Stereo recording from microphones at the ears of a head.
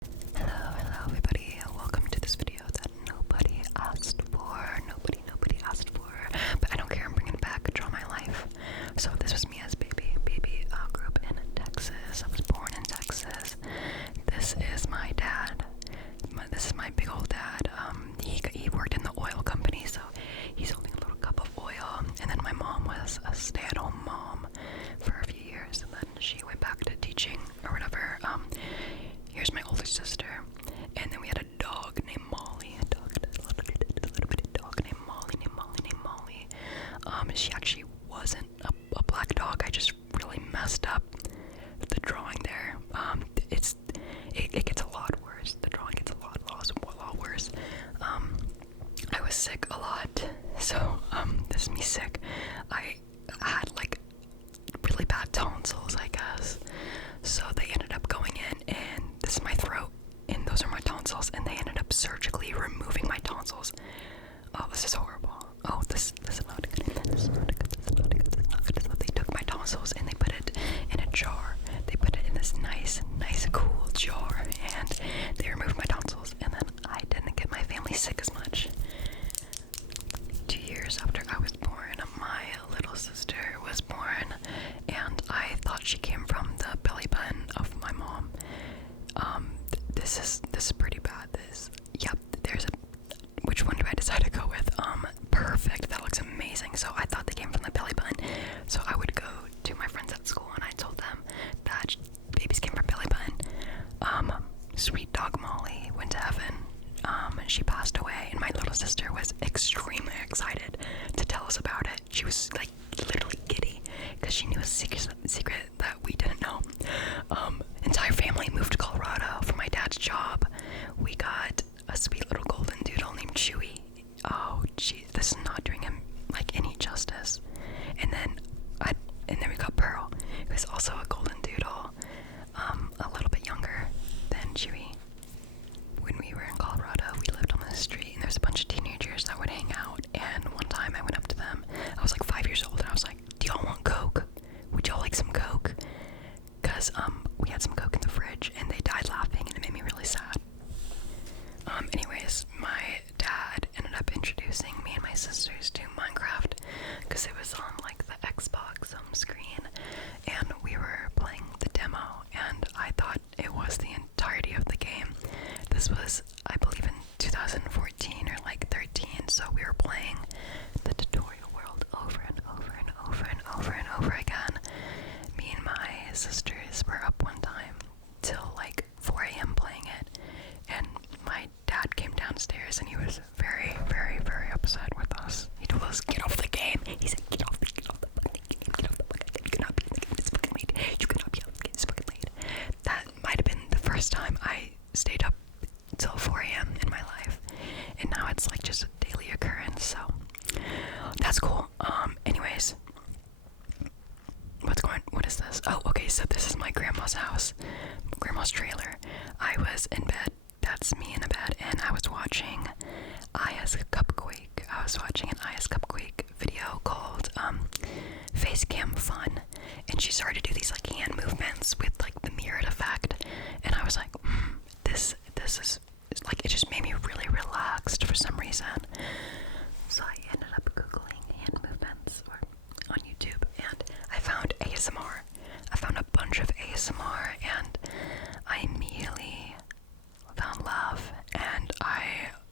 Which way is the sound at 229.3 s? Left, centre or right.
Right.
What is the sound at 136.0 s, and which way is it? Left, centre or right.
Whispering, left.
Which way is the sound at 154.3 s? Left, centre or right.
Left.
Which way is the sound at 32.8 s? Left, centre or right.
Left.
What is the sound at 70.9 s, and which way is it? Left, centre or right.
Whispering, left.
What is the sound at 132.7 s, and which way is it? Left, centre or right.
Whispering, left.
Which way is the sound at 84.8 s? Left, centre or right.
Left.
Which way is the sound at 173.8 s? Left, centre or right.
Left.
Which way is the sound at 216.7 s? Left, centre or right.
Left.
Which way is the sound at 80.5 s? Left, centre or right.
Left.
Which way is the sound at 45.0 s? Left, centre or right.
Right.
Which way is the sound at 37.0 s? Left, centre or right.
Left.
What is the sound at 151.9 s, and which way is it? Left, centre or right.
Whispering, left.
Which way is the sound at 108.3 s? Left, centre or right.
Left.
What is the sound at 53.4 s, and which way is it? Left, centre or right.
Whispering, centre.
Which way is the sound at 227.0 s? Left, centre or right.
Left.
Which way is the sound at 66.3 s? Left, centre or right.
Centre.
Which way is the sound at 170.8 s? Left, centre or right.
Right.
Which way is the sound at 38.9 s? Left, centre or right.
Left.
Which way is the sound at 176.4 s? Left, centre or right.
Left.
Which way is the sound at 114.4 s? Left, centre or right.
Left.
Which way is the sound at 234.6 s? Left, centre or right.
Left.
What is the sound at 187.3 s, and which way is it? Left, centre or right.
Whispering, right.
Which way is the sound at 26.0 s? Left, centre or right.
Right.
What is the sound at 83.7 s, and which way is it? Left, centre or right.
Whispering, centre.